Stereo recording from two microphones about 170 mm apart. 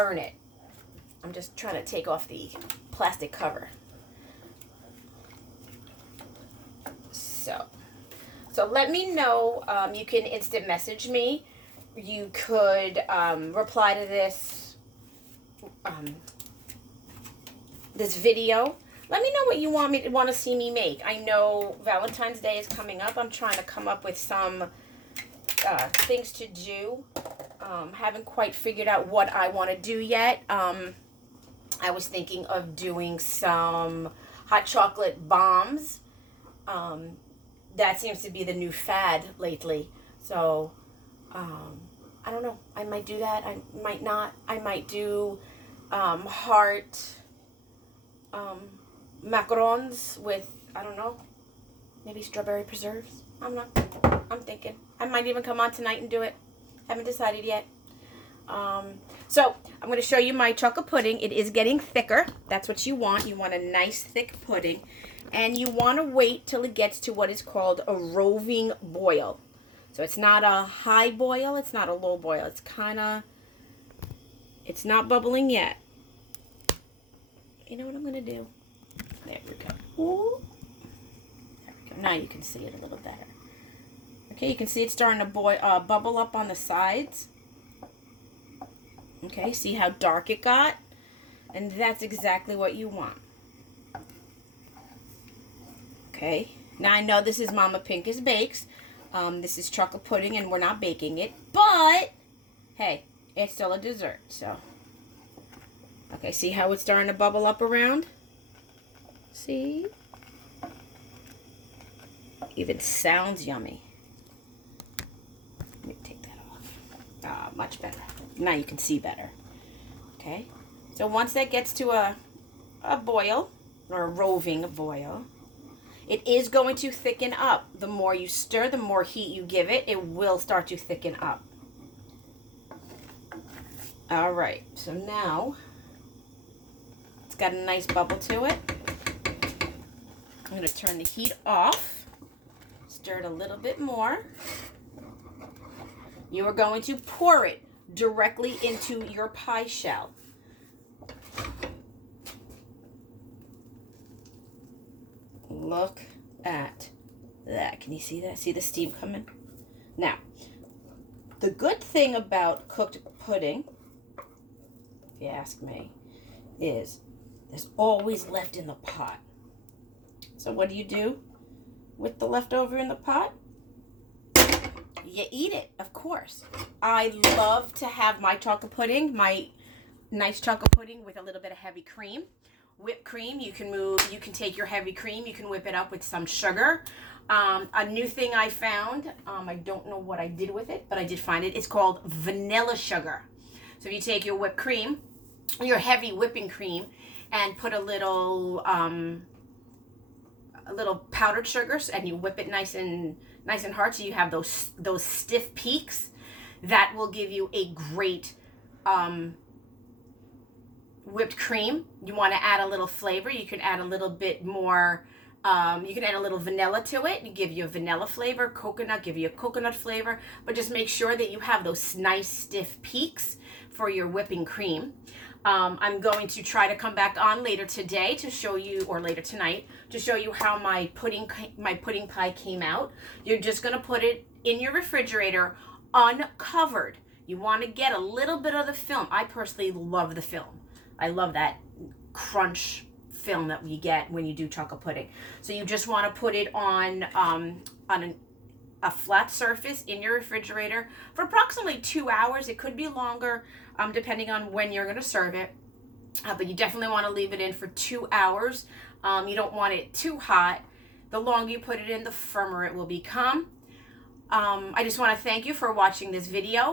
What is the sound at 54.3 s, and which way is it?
A woman's voice, 20° right (ahead or behind).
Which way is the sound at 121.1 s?
30° left (ahead or behind).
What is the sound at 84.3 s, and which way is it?
Speech, 30° left (ahead or behind).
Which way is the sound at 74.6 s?
40° left (ahead or behind).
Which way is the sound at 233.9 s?
10° right (ahead or behind).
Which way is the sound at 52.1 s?
10° right (ahead or behind).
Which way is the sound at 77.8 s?
35° left (ahead or behind).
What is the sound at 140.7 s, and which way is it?
Speech, 55° left (ahead or behind).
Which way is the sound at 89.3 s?
30° left (ahead or behind).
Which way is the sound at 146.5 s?
30° left (ahead or behind).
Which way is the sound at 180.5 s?
5° left (ahead or behind).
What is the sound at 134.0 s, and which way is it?
A woman's voice, 20° left (ahead or behind).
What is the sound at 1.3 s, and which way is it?
A woman's voice, 20° right (ahead or behind).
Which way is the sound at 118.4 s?
30° left (ahead or behind).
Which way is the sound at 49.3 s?
15° right (ahead or behind).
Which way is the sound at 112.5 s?
45° left (ahead or behind).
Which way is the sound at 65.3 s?
45° left (ahead or behind).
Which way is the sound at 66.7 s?
30° left (ahead or behind).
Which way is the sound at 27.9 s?
25° right (ahead or behind).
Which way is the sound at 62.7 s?
35° left (ahead or behind).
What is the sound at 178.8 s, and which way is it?
A woman's voice, 45° left (ahead or behind).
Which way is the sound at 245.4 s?
10° right (ahead or behind).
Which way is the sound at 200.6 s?
5° right (ahead or behind).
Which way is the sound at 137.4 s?
25° left (ahead or behind).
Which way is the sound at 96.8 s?
35° left (ahead or behind).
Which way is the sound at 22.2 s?
35° right (ahead or behind).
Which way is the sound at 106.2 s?
40° left (ahead or behind).